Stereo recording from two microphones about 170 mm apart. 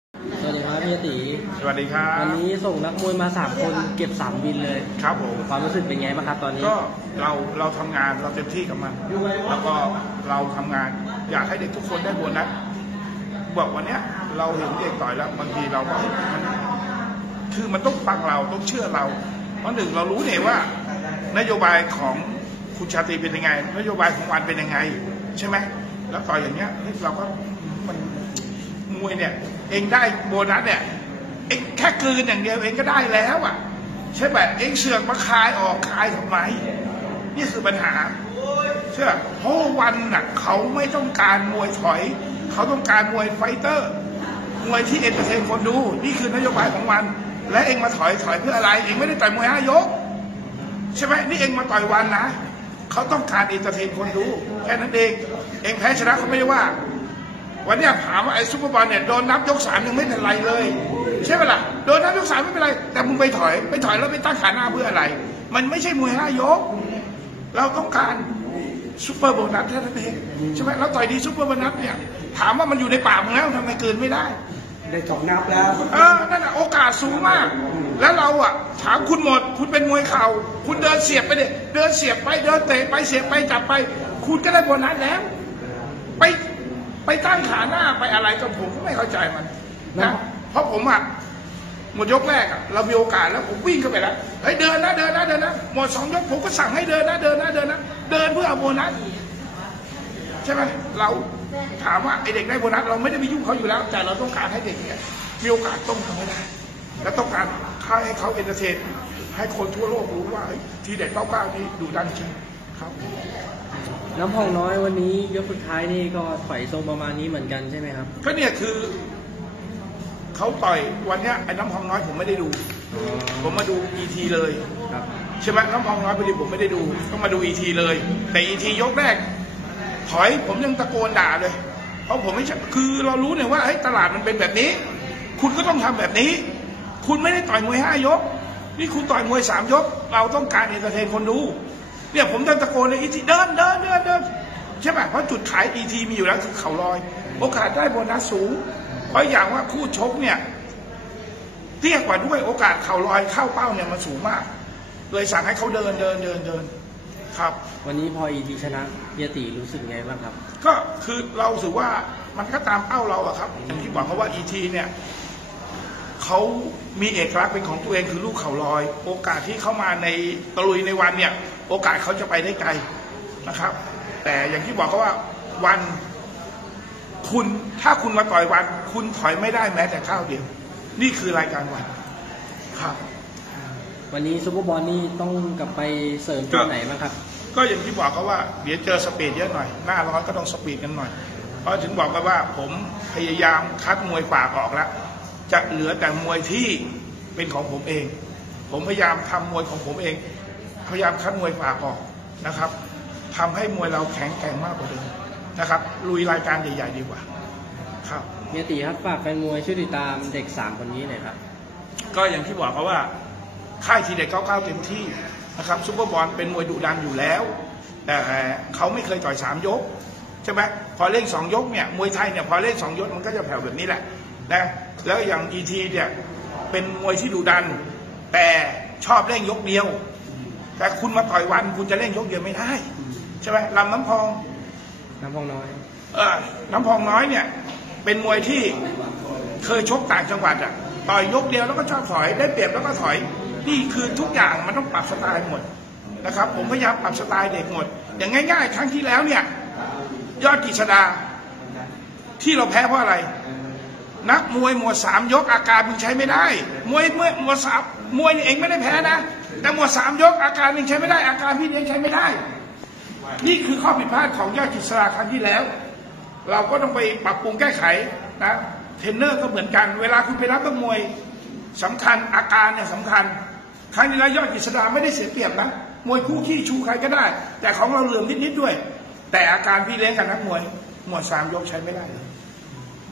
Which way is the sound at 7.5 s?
5° right (ahead or behind).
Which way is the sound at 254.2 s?
Centre (ahead or behind).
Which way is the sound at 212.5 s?
5° right (ahead or behind).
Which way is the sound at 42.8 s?
Centre (ahead or behind).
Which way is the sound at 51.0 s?
Centre (ahead or behind).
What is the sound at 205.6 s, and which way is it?
A man's voice, centre (ahead or behind).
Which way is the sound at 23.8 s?
Centre (ahead or behind).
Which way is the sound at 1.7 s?
5° right (ahead or behind).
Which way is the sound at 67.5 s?
Centre (ahead or behind).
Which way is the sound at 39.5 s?
10° right (ahead or behind).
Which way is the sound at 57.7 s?
5° right (ahead or behind).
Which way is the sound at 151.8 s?
Centre (ahead or behind).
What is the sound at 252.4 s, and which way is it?
A man's voice, 5° right (ahead or behind).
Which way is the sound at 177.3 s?
5° right (ahead or behind).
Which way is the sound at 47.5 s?
Centre (ahead or behind).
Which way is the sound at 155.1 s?
Centre (ahead or behind).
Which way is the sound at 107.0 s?
Centre (ahead or behind).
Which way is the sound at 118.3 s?
Centre (ahead or behind).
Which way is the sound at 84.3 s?
15° right (ahead or behind).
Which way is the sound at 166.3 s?
Centre (ahead or behind).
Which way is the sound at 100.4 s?
Centre (ahead or behind).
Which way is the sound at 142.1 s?
5° right (ahead or behind).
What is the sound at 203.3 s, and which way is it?
A man's voice, 5° right (ahead or behind).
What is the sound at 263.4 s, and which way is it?
A man's voice, 10° right (ahead or behind).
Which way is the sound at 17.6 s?
5° right (ahead or behind).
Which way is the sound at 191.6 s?
Centre (ahead or behind).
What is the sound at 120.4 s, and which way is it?
A man's voice, centre (ahead or behind).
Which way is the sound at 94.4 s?
5° right (ahead or behind).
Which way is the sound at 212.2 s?
5° right (ahead or behind).